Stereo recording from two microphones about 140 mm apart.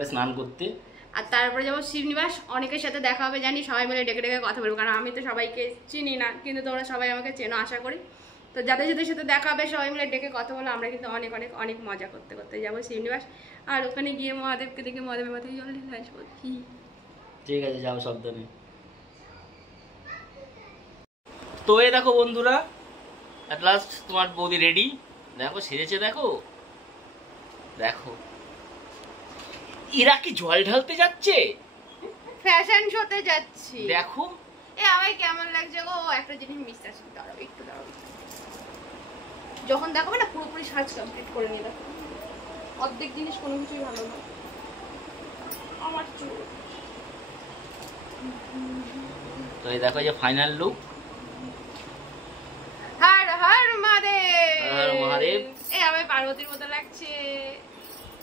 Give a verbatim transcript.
স্নান করতে। আর তারপরে যাবো শিবনিবাস, অনেকের সাথে দেখা হবে জানি, সবাই মিলে ডেকে ডেকে কথা বলবো, কারণ আমি তো সবাইকে চিনি না, কিন্তু তোমরা সবাই আমাকে চেনো আশা করি। তো যাদের যাদের সাথে দেখা হবে সবাই মিলে ডেকে কথা বলো, আমরা কিন্তু অনেক অনেক অনেক মজা করতে করতে যাবো শিবনিবাস। আর ওখানে গিয়ে মহাদেবকে দেখে মহাদেবের মাথায় জল ঢেলে আসবো। ঠিক আছে, যাও, শব্দ নেই। তো এই দেখো বন্ধুরা, এট লাস্ট তোমার বৌদি রেডি, দেখো সেজেছে, দেখো দেখো এরা কি জল ঢালতে যাচ্ছে, ফ্যাশন শোতে যাচ্ছি, দেখো এ আমায় কেমন লাগছে গো। একটা জিনিস মিস আছে, দাঁড়াও একটু দাঁড়াও, যখন দেখাবে না পুরোপুরি সাজ কমপ্লিট করে নিয়ে দেখো, অর্ধেক জিনিস কোনো কিছুই ভালো না। আমার চুল তো এই দেখো যে ফাইনাল লুক। হর হর মহাদেব, হর মহাদেব। এ আমি পার্বতীর মতো লাগছে।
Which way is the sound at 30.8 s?
10° right (ahead or behind).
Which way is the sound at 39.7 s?
15° left (ahead or behind).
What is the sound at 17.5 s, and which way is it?
Speech, 15° right (ahead or behind).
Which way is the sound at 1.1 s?
5° left (ahead or behind).